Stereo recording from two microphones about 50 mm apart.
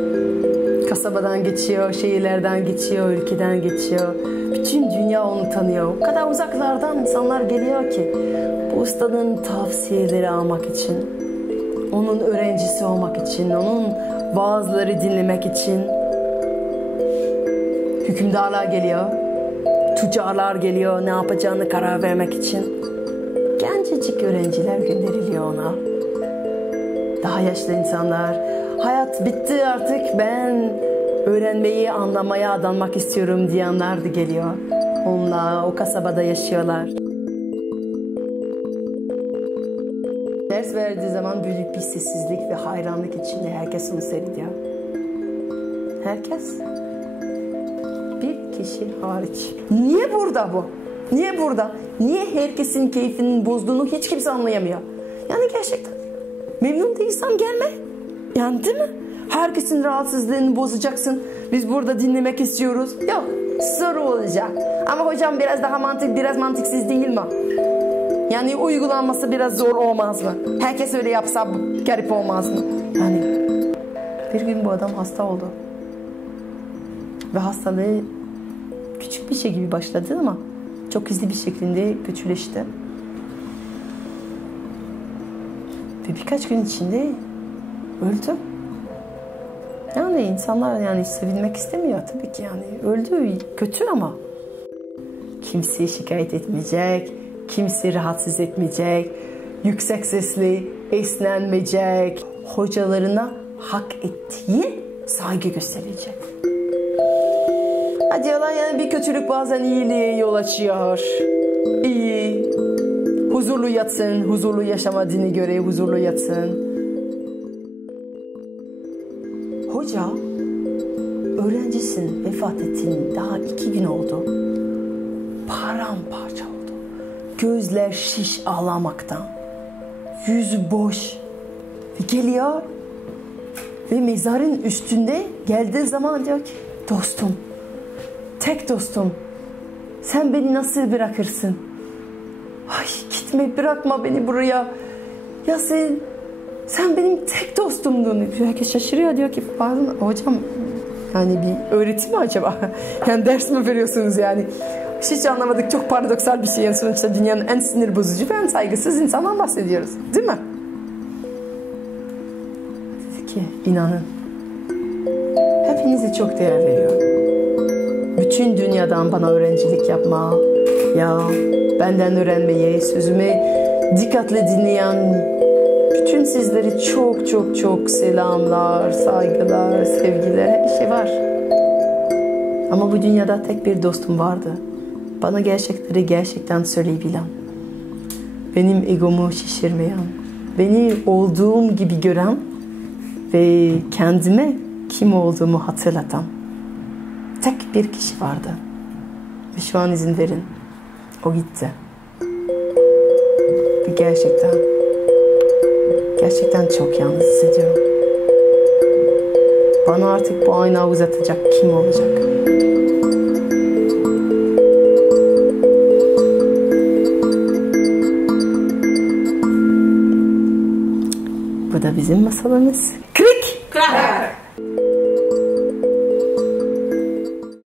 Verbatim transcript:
Kasabadan geçiyor, şehirlerden geçiyor, ülkeden geçiyor. Bütün dünya onu tanıyor. O kadar uzaklardan insanlar geliyor ki bu ustanın tavsiyeleri almak için, onun öğrencisi olmak için, onun vaazları dinlemek için. Hükümdarlar geliyor, tüccarlar geliyor ne yapacağını karar vermek için. Gencecik öğrenciler gönderiliyor ona. Daha yaşlı insanlar, hayat bitti artık, ben öğrenmeyi, anlamaya adanmak istiyorum diyenler de geliyor. Onlar o kasabada yaşıyorlar. Ders verdiği zaman büyük bir sessizlik ve hayranlık içinde herkes onu seyrediyor. Herkes. Bir kişi hariç. Niye burada bu? Niye burada? Niye herkesin keyfinin bozduğunu hiç kimse anlayamıyor? Yani gerçekten memnun değilsen gelme. Yani değil mi? Herkesin rahatsızlığını bozacaksın. Biz burada dinlemek istiyoruz. Yok, soru olacak. Ama hocam biraz daha mantık, biraz mantıksız değil mi? Yani uygulanması biraz zor olmaz mı? Herkes öyle yapsa garip olmaz mı? Yani bir gün bu adam hasta oldu. Ve hastalığı küçük bir şey gibi başladı ama çok hızlı bir şekilde kötüleşti. Ve birkaç gün içinde öldü. Yani insanlar yani sevilmek istemiyor tabii ki yani. Öldü, kötü ama. Kimseyi şikayet etmeyecek, kimseyi rahatsız etmeyecek, yüksek sesli esnenmeyecek, hocalarına hak ettiği saygı gösterecek. Diyorlar yani bir kötülük bazen iyiliğe yol açıyor. İyi, huzurlu yatsın, huzurlu yaşama dini göre huzurlu yatsın. Hoca, öğrencisin vefat ettiğin daha iki gün oldu. Paramparça oldu. Gözler şiş ağlamaktan. Yüzü boş. Ve geliyor ve mezarın üstünde geldiği zaman diyor ki dostum, tek dostum, sen beni nasıl bırakırsın? Ay gitme, bırakma beni buraya. Ya sen, sen benim tek dostumdun. Herkes şaşırıyor, diyor ki pardon hocam, yani bir öğreti mi acaba? Yani ders mi veriyorsunuz yani? Hiç anlamadık, çok paradoksal bir şey. Yani sonuçta dünyanın en sinir bozucu ve en saygısız insandan bahsediyoruz. Değil mi? Dedi ki inanın, hepinize çok değer veriyorum. Bütün dünyadan bana öğrencilik yapma, ya benden öğrenmeyi, sözümü dikkatle dinleyen bütün sizleri çok çok çok selamlar, saygılar, sevgiler, her şey var. Ama bu dünyada tek bir dostum vardı. Bana gerçekleri gerçekten söyleyebilen, benim egomu şişirmeyen, beni olduğum gibi gören ve kendime kim olduğumu hatırlatan tek bir kişi vardı. Ve şu an izin verin, o gitti. Ve gerçekten, gerçekten çok yalnız hissediyorum. Bana artık bu aynağı uzatacak kim olacak? Bu da bizim masalımız. Krik! Krak!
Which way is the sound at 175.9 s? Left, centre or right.
Right.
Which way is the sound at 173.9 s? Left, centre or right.
Right.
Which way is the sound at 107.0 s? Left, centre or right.
Right.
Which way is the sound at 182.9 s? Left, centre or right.
Right.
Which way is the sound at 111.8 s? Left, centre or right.
Right.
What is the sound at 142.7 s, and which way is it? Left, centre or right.
Speech, right.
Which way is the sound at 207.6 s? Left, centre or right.
Centre.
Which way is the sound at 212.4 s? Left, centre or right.
Centre.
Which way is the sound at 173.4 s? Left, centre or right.
Right.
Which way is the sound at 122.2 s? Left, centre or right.
Right.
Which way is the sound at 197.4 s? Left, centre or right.
Right.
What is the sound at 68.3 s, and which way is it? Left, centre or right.
A woman's voice, right.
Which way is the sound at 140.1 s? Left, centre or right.
Right.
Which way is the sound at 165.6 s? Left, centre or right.
Right.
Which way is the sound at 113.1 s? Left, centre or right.
Right.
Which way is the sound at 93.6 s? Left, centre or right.
Right.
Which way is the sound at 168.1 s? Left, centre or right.
Right.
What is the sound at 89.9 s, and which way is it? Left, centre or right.
A woman's voice, right.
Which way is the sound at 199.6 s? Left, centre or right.
Right.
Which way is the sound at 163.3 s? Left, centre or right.
Right.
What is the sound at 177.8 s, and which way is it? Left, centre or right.
Speech, right.